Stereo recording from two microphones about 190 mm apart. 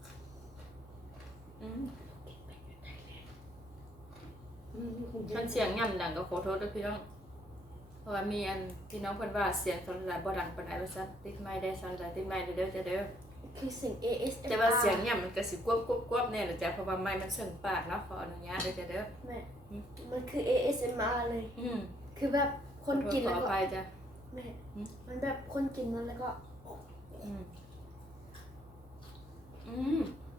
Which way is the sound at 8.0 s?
Centre (ahead or behind).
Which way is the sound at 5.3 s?
Centre (ahead or behind).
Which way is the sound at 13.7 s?
20° right (ahead or behind).